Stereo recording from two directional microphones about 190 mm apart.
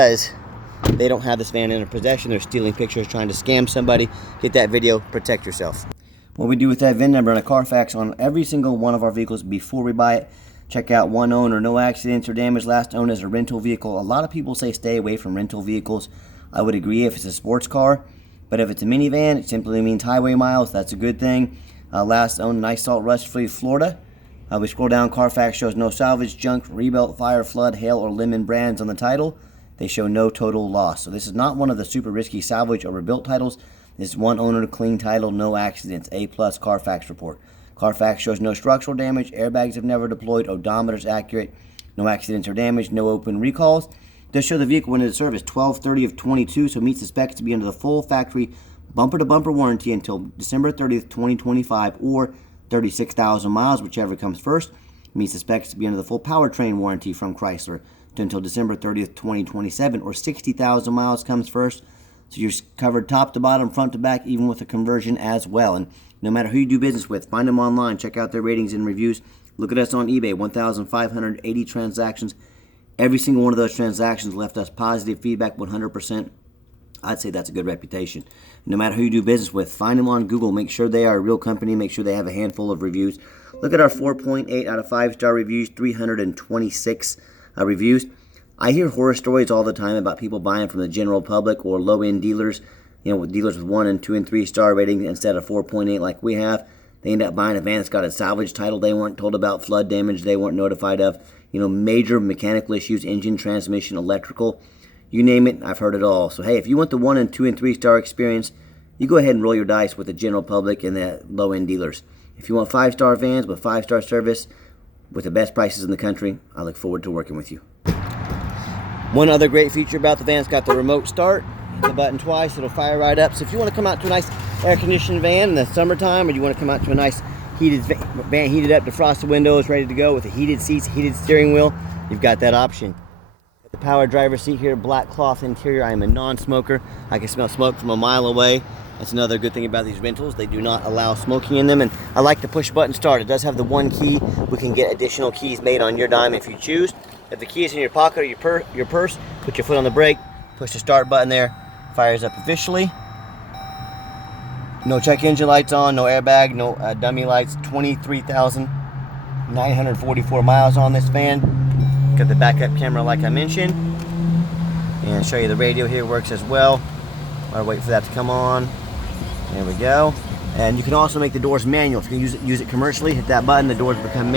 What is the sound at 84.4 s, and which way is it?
Speech, 10° left (ahead or behind).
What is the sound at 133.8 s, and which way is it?
Speech, 40° right (ahead or behind).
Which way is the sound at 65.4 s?
35° right (ahead or behind).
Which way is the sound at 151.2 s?
25° right (ahead or behind).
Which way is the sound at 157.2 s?
30° right (ahead or behind).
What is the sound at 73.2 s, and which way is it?
Speech, 30° right (ahead or behind).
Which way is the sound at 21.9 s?
30° right (ahead or behind).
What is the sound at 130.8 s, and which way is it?
Speech, 50° right (ahead or behind).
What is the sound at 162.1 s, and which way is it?
Speech, 5° right (ahead or behind).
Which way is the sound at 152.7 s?
30° right (ahead or behind).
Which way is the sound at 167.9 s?
20° right (ahead or behind).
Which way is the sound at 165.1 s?
15° right (ahead or behind).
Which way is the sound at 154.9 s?
25° right (ahead or behind).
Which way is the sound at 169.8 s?
20° right (ahead or behind).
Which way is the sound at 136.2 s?
65° right (ahead or behind).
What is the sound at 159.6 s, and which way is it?
Speech, 30° right (ahead or behind).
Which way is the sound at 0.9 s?
25° right (ahead or behind).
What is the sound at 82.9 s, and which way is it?
Speech, 10° left (ahead or behind).